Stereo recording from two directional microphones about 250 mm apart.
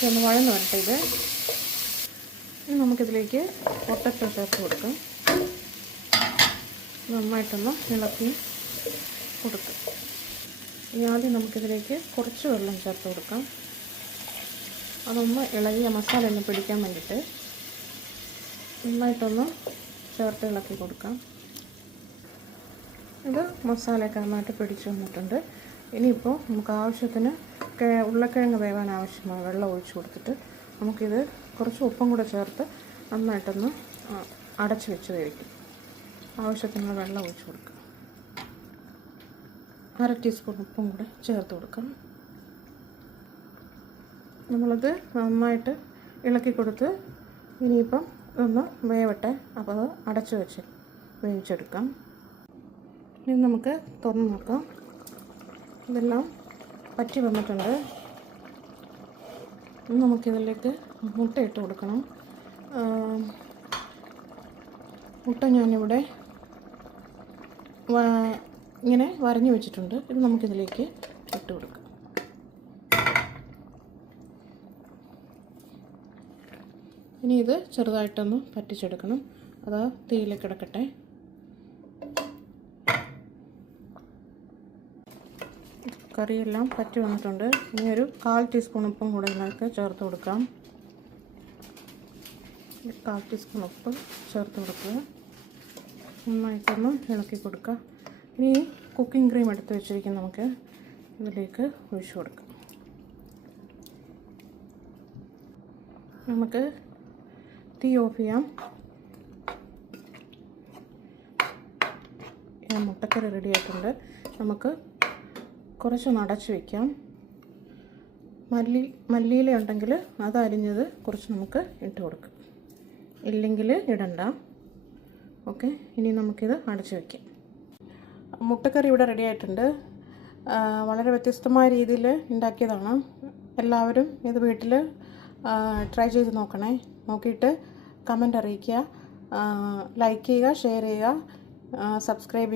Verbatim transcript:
ഇതൊന്ന് വഴന്ന് വരട്ടെ ഇത്. ഇനി നമുക്കിതിലേക്ക് പൊട്ടറ്റോ ചേർത്ത് കൊടുക്കാം. നന്നായിട്ടൊന്ന് ഇളക്കി കൊടുക്കാം. ഇനി ആദ്യം നമുക്കിതിലേക്ക് കുറച്ച് വെള്ളം ചേർത്ത് കൊടുക്കാം. അതൊന്ന് ഇളകിയ മസാല ഒന്ന് പിടിക്കാൻ വേണ്ടിയിട്ട് നന്നായിട്ടൊന്ന് ചേർത്ത് ഇളക്കി കൊടുക്കാം. ഇത് മസാലയൊക്കെ നന്നായിട്ട് പിടിച്ചു വന്നിട്ടുണ്ട്. ഇനിയിപ്പോൾ നമുക്ക് ആവശ്യത്തിന് ഉരുളക്കിഴങ്ങ് വേവാൻ ആവശ്യമായ വെള്ളം ഒഴിച്ച് കൊടുത്തിട്ട് നമുക്കിത് കുറച്ച് ഉപ്പും കൂടെ ചേർത്ത് നന്നായിട്ടൊന്ന് അടച്ച് വെച്ച് വേവിക്കും. ആവശ്യത്തിനുള്ള വെള്ളം ഒഴിച്ച് കൊടുക്കാം. അര ടീസ്പൂൺ ഉപ്പും കൂടെ ചേർത്ത് കൊടുക്കാം. നമ്മളത് നന്നായിട്ട് ഇളക്കി കൊടുത്ത് ഇനിയിപ്പം ഇതൊന്ന് വേവട്ടെ. അപ്പോൾ അത് അടച്ച് വെച്ച് വേവിച്ചെടുക്കാം. ഇനി നമുക്ക് തുറന്ന് നോക്കാം. ഇതെല്ലാം പറ്റി വന്നിട്ടുണ്ട്. നമുക്കിതിലേക്ക് മുട്ട ഇട്ട് കൊടുക്കണം. മുട്ട ഞാനിവിടെ ഇങ്ങനെ വരഞ്ഞു വെച്ചിട്ടുണ്ട്. ഇത് നമുക്കിതിലേക്ക് ഇട്ട് കൊടുക്കാം. ഇനി ഇത് ചെറുതായിട്ടൊന്ന് പറ്റിച്ചെടുക്കണം. അത് തീയിലേക്ക് ഇടക്കട്ടെ. കറിയെല്ലാം പറ്റി വന്നിട്ടുണ്ട്. ഇനി ഒരു കാൽ ടീസ്പൂൺ ഉപ്പും കൂടെ ഇതിലേക്ക് ചേർത്ത് കൊടുക്കാം. കാൽ ടീസ്പൂൺ ഉപ്പ് ചേർത്ത് കൊടുക്കുക. നന്നായിട്ടൊന്ന് ഇളക്കി കൊടുക്കുക. ഇനി കുക്കിംഗ് ക്രീം എടുത്ത് വെച്ചിരിക്കും നമുക്ക് ഇതിലേക്ക് ഒഴിച്ചു കൊടുക്കാം. നമുക്ക് തീ ഓഫ് ചെയ്യാം. മുട്ടക്കറി റെഡി ആയിട്ടുണ്ട്. നമുക്ക് കുറച്ചൊന്ന് അടച്ച് വയ്ക്കാം. മല്ലി മല്ലിയില ഉണ്ടെങ്കിൽ അത് അരിഞ്ഞത് കുറച്ച് നമുക്ക് ഇട്ട് കൊടുക്കാം. ഇല്ലെങ്കിൽ ഇടണ്ട. ഓക്കെ, ഇനി നമുക്കിത് അടച്ച് വയ്ക്കാം. മുട്ടക്കറി ഇവിടെ റെഡി ആയിട്ടുണ്ട്. വളരെ വ്യത്യസ്തമായ രീതിയിൽ ഉണ്ടാക്കിയതാണ്. എല്ലാവരും ഇത് വീട്ടിൽ ട്രൈ ചെയ്ത് നോക്കണേ. നോക്കിയിട്ട് കമൻ്റ് അറിയിക്കുക. ലൈക്ക് ചെയ്യുക, ഷെയർ ചെയ്യുക, സബ്സ്ക്രൈബ്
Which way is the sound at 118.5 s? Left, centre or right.
Centre.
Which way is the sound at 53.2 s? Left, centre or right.
Centre.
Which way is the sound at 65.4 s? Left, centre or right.
Right.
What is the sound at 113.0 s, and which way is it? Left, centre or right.
Speech, centre.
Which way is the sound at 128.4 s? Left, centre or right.
Centre.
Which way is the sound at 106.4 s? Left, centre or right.
Centre.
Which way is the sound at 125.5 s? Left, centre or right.
Centre.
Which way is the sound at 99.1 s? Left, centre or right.
Centre.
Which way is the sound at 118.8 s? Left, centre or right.
Centre.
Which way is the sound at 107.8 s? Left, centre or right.
Centre.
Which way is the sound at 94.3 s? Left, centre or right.
Right.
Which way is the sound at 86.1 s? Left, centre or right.
Centre.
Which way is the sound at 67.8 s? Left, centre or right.
Centre.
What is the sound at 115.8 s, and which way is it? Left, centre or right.
Speech, centre.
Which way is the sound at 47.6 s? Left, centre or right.
Centre.